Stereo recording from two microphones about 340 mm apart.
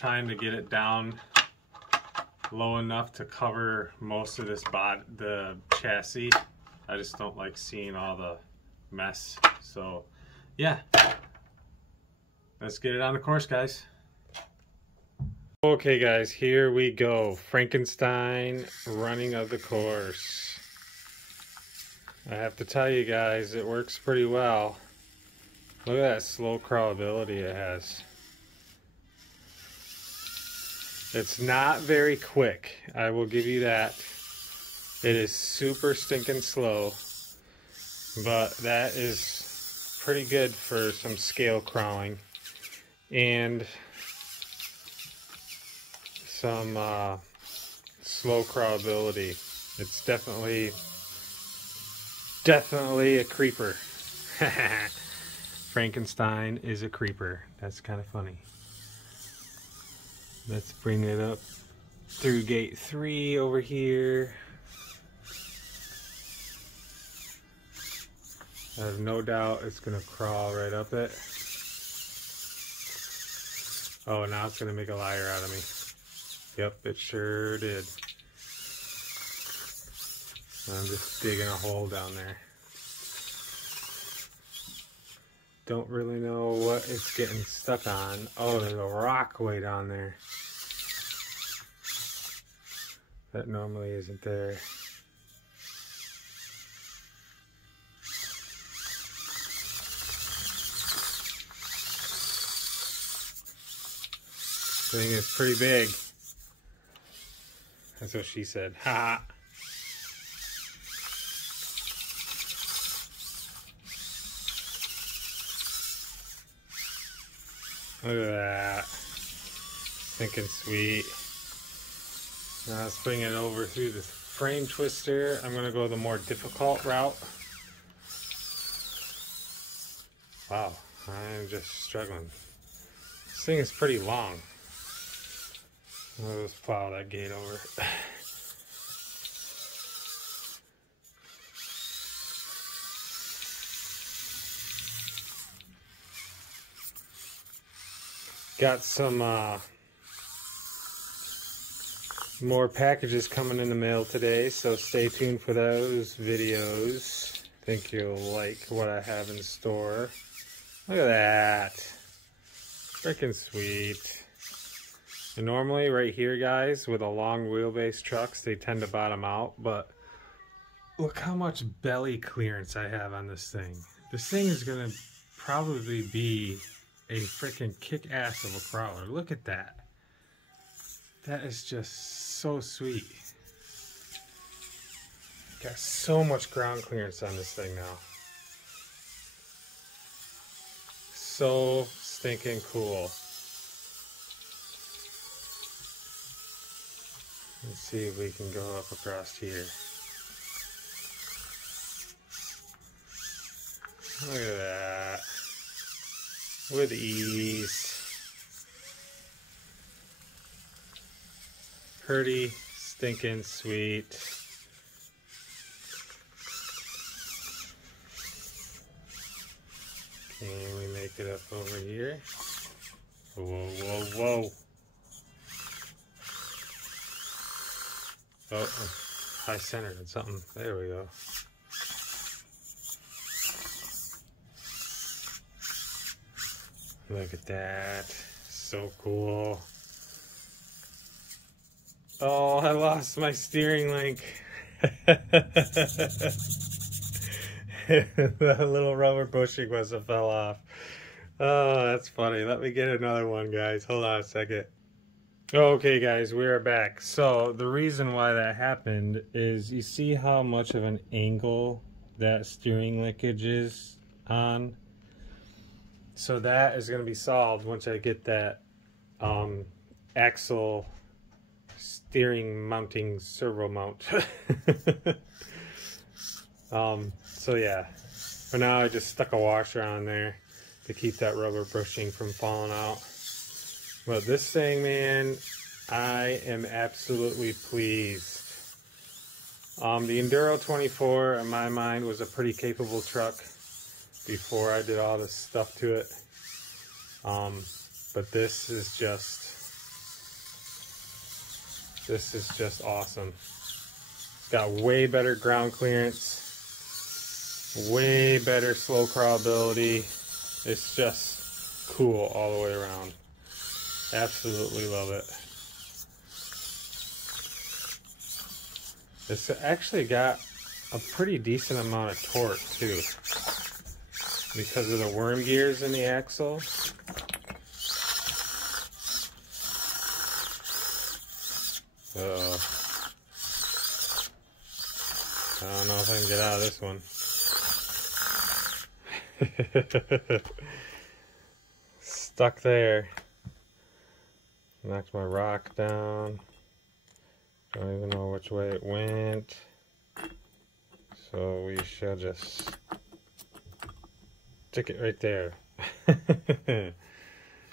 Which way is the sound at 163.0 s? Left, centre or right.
Centre.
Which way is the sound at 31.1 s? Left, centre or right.
Centre.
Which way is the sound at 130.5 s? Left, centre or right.
Centre.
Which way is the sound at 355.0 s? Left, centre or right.
Centre.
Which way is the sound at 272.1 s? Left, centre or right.
Centre.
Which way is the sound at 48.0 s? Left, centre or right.
Centre.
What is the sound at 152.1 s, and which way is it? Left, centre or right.
Speech, centre.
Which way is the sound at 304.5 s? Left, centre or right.
Centre.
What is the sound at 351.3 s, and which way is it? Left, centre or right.
Speech, centre.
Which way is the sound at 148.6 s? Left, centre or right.
Centre.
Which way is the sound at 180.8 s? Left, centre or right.
Centre.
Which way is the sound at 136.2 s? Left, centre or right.
Centre.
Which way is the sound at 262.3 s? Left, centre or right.
Centre.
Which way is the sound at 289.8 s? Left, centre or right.
Centre.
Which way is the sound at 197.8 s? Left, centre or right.
Centre.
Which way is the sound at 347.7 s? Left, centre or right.
Centre.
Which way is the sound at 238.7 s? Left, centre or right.
Centre.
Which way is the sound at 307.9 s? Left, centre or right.
Centre.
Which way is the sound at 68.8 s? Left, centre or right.
Centre.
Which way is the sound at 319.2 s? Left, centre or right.
Centre.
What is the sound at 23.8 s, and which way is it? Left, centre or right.
Speech, centre.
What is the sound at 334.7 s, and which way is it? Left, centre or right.
Speech, centre.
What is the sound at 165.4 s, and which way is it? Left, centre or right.
Speech, centre.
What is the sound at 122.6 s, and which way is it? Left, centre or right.
Speech, centre.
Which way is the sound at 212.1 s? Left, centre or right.
Centre.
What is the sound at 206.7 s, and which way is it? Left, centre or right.
Rub, centre.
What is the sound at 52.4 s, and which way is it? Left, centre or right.
Speech, centre.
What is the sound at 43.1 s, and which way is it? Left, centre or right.
Rub, centre.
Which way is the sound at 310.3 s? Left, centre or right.
Centre.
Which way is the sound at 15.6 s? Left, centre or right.
Centre.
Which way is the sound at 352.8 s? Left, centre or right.
Centre.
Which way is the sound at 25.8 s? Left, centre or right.
Centre.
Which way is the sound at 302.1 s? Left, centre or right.
Centre.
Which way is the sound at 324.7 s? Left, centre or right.
Centre.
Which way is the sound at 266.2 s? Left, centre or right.
Centre.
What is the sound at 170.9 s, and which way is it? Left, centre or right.
Speech, centre.